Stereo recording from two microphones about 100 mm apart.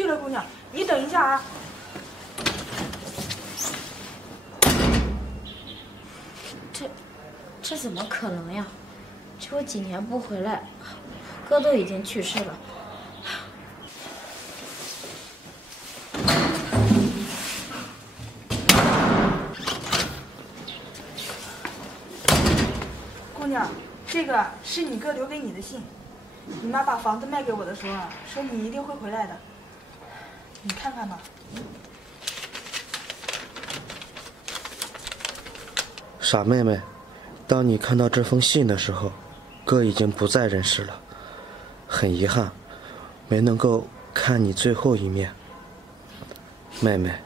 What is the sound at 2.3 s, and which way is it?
Sliding door, centre (ahead or behind).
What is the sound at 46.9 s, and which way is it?
Speech, 50° right (ahead or behind).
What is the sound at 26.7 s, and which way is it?
A woman's voice, 10° left (ahead or behind).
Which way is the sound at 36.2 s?
50° right (ahead or behind).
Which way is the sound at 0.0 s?
5° left (ahead or behind).